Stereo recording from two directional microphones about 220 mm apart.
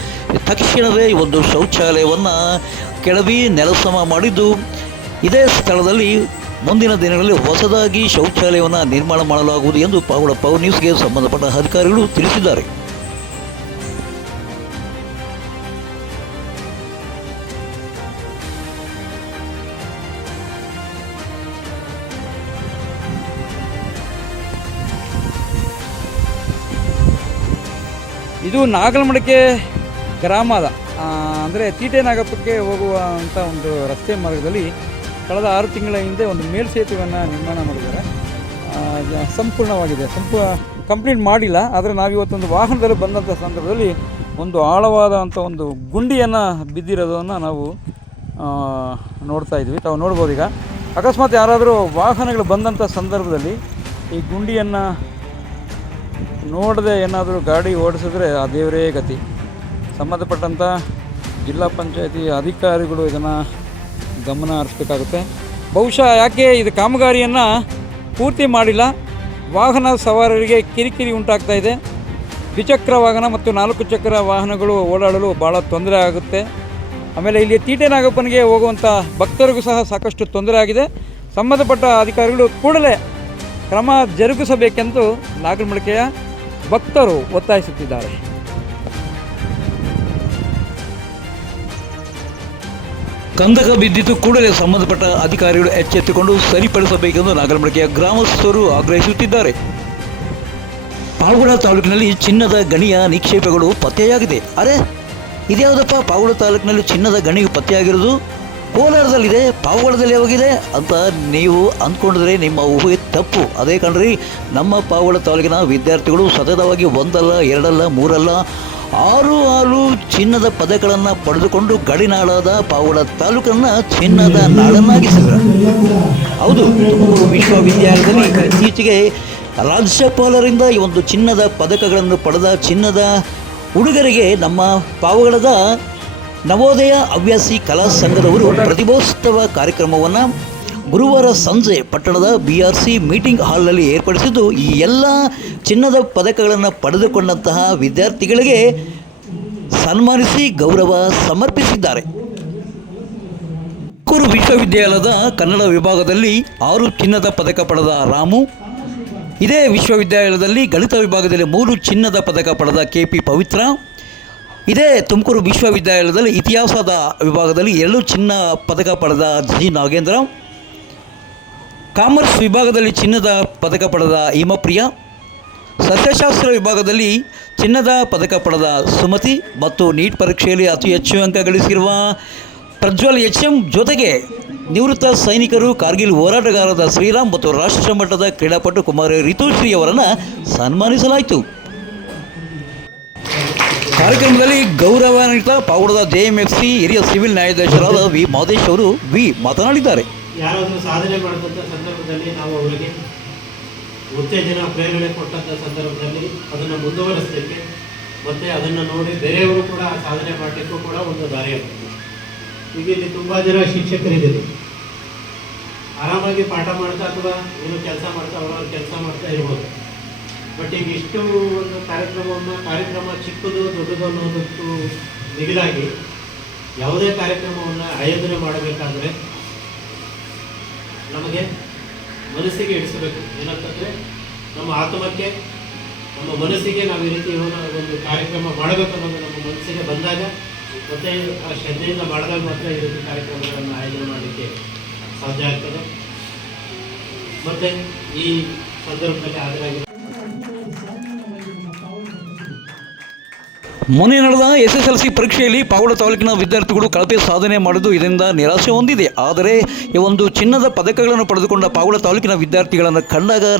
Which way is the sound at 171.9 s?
40° right (ahead or behind).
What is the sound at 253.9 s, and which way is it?
Speech, 45° right (ahead or behind).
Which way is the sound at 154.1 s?
45° right (ahead or behind).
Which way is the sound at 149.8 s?
40° right (ahead or behind).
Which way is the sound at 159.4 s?
40° right (ahead or behind).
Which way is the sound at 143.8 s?
40° right (ahead or behind).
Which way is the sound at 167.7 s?
40° right (ahead or behind).